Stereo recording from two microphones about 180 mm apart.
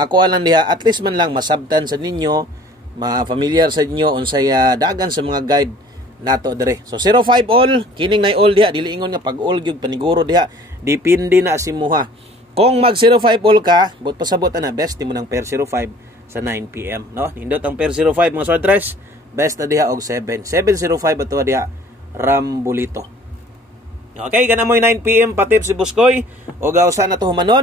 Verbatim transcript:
ako alang diha at least man lang masabtan sa ninyo, ma-familiar sa inyo unsay uh, dagan sa mga guide nato dire. So zero five all, kining nay all diha, dili ingon nga pag all gyud paniguro diha, depende na si muha. Kung mag zero five all ka, but pasabot na best mo ng pair zero five sa nine p m no. Nindot ang pair zero five mga swordress, best na diha og seven zero five ato diha Rambulito. Okay, kana mo nine p m patip si Buskoy o gausa na to humanon.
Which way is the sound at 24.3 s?
10° right (ahead or behind).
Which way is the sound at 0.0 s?
25° right (ahead or behind).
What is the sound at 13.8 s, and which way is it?
Speech, 25° right (ahead or behind).